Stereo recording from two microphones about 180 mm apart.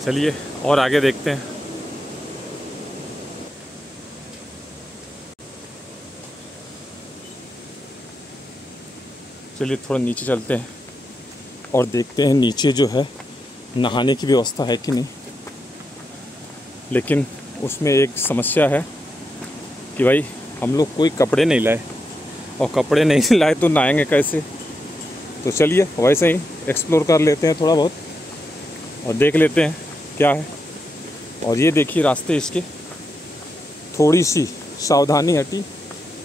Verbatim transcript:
चलिए और आगे देखते हैं। चलिए थोड़ा नीचे चलते हैं और देखते हैं नीचे जो है नहाने की व्यवस्था है कि नहीं। लेकिन उसमें एक समस्या है कि भाई हम लोग कोई कपड़े नहीं लाए, और कपड़े नहीं लाए तो नहाएंगे कैसे। तो चलिए वैसे ही एक्सप्लोर कर लेते हैं थोड़ा बहुत और देख लेते हैं क्या है। और ये देखिए रास्ते इसके, थोड़ी सी सावधानी हटी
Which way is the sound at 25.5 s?
15° left (ahead or behind).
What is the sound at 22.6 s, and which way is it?
Speech, centre (ahead or behind).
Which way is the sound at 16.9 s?
10° left (ahead or behind).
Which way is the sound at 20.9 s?
25° left (ahead or behind).